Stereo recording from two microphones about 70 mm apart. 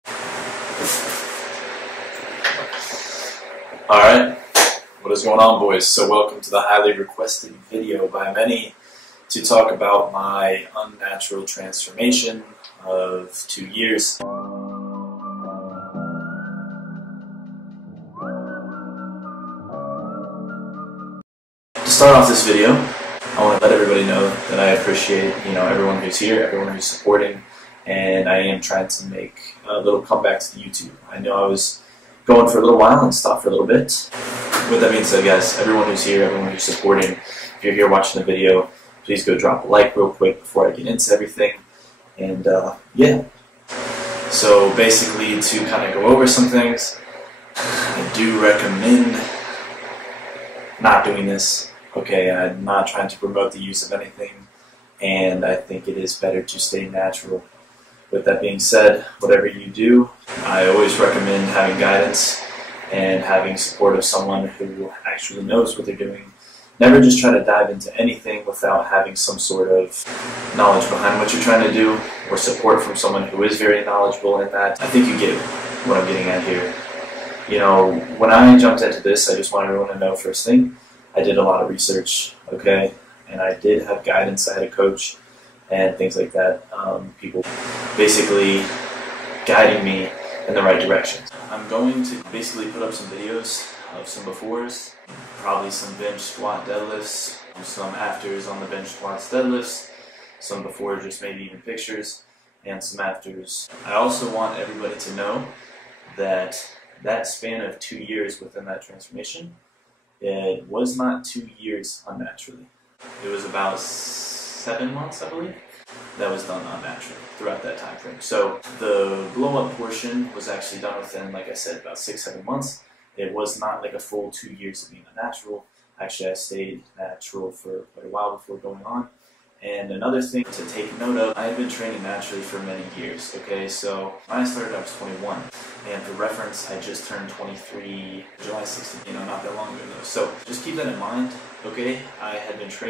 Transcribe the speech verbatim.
Alright, what is going on, boys? So welcome to the highly requested video by many to talk about my unnatural transformation of two years. To start off this video, I want to let everybody know that I appreciate, you know, everyone who's here, everyone who's supporting, and I am trying to make a little comeback to the YouTube. I know I was going for a little while and stopped for a little bit. With that being said, guys, everyone who's here, everyone who's supporting, if you're here watching the video, please go drop a like real quick before I get into everything. And uh, yeah, so basically to kind of go over some things, I do recommend not doing this. Okay, I'm not trying to promote the use of anything, and I think it is better to stay natural. With that being said, whatever you do, I always recommend having guidance and having support of someone who actually knows what they're doing. Never just try to dive into anything without having some sort of knowledge behind what you're trying to do, or support from someone who is very knowledgeable in that. I think you get what I'm getting at here. You know, when I jumped into this, I just want everyone to know, first thing, I did a lot of research, okay? And I did have guidance, I had a coach, and things like that. Um, people basically guiding me in the right direction. I'm going to basically put up some videos of some befores, probably some bench squat deadlifts, some afters on the bench squats deadlifts, some before just maybe even pictures, and some afters. I also want everybody to know that that span of two years within that transformation, it was not two years unnaturally. It was about seven months, I believe, that was done unnaturally throughout that time frame. So the blow up portion was actually done within, like I said, about six, seven months. It was not like a full two years of being unnatural. Actually, I stayed natural for quite a while before going on. And another thing to take note of, I had been training naturally for many years, okay? So when I started, I was twenty-one. And for reference, I just turned twenty-three July sixteenth, you know, not that long ago though. So just keep that in mind, okay? I had been training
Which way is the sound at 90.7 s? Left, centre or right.
Centre.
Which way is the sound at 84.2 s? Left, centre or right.
Centre.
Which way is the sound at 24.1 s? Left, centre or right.
Centre.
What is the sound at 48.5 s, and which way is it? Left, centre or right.
A man's voice, centre.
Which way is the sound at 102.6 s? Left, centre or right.
Centre.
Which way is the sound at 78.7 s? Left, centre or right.
Centre.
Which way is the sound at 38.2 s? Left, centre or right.
Centre.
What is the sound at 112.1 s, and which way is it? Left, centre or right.
Speech, centre.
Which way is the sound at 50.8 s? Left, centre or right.
Centre.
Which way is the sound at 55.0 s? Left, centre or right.
Centre.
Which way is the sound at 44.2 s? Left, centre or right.
Centre.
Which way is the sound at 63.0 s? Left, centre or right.
Centre.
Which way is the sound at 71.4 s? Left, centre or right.
Centre.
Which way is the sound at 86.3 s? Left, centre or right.
Right.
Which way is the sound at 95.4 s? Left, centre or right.
Centre.